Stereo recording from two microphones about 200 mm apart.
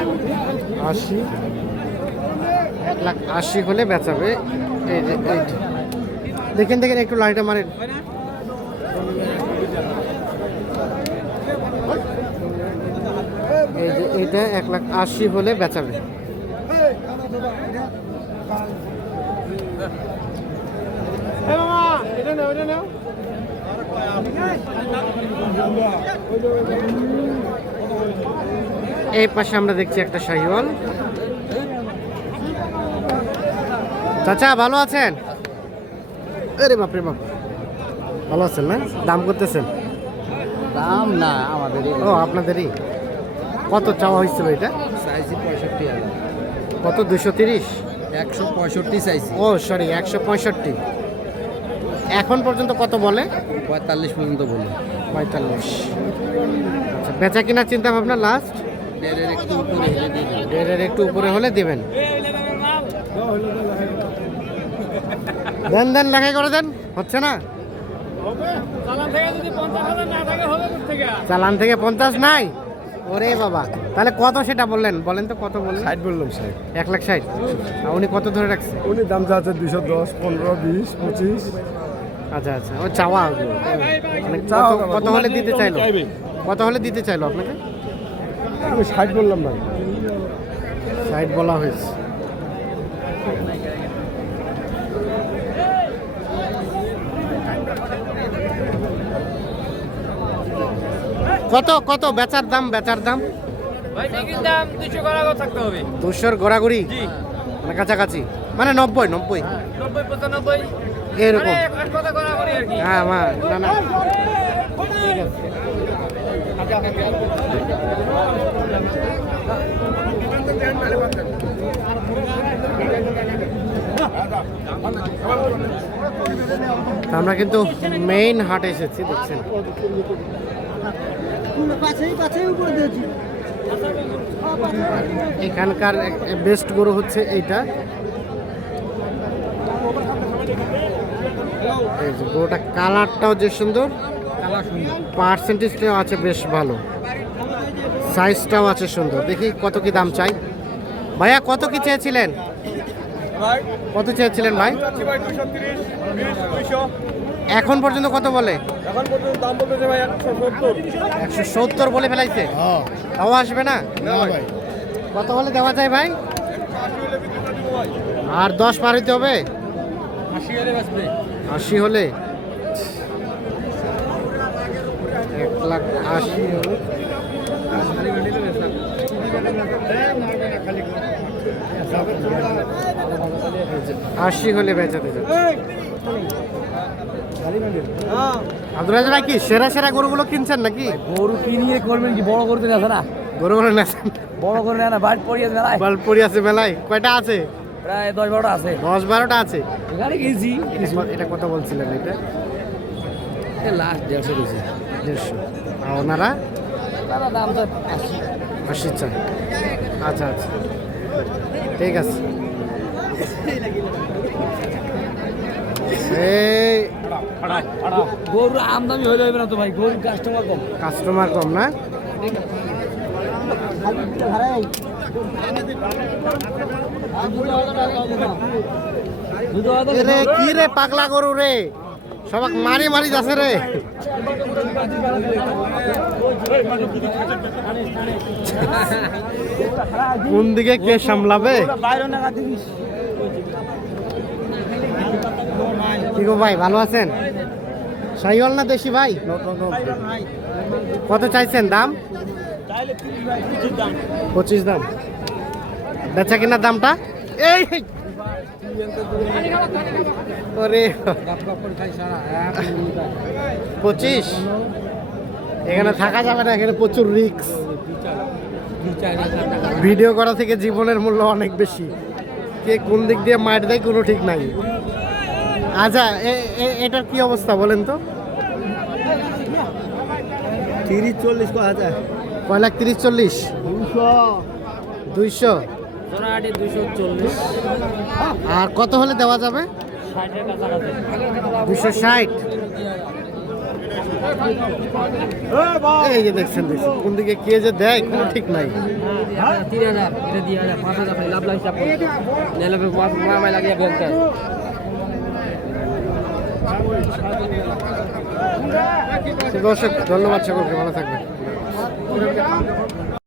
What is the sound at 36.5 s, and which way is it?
Speech, 15° right (ahead or behind).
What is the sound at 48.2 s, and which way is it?
Speech, 60° right (ahead or behind).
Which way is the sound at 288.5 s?
20° right (ahead or behind).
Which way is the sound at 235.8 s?
50° left (ahead or behind).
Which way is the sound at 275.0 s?
55° left (ahead or behind).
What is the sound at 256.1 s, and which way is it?
Speech, 5° right (ahead or behind).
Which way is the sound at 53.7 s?
60° right (ahead or behind).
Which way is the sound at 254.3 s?
30° right (ahead or behind).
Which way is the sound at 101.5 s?
Centre (ahead or behind).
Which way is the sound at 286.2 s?
60° right (ahead or behind).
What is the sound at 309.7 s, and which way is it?
Speech, 5° left (ahead or behind).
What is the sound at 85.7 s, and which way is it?
A man's voice, 30° left (ahead or behind).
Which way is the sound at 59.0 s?
60° right (ahead or behind).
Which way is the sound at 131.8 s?
55° right (ahead or behind).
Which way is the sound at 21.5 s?
25° left (ahead or behind).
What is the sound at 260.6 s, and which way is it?
Speech, 10° right (ahead or behind).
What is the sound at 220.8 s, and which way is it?
Speech, 10° right (ahead or behind).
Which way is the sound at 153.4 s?
15° right (ahead or behind).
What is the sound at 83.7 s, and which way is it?
Speech, 50° left (ahead or behind).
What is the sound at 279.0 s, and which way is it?
Chatter, 45° left (ahead or behind).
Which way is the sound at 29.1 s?
5° left (ahead or behind).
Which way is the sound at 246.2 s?
5° right (ahead or behind).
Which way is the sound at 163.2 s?
Centre (ahead or behind).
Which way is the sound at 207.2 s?
25° left (ahead or behind).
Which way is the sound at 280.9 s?
60° right (ahead or behind).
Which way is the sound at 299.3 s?
50° right (ahead or behind).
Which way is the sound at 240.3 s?
5° right (ahead or behind).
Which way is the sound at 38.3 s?
15° right (ahead or behind).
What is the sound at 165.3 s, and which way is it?
Speech, 15° right (ahead or behind).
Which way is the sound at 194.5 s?
15° right (ahead or behind).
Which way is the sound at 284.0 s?
40° left (ahead or behind).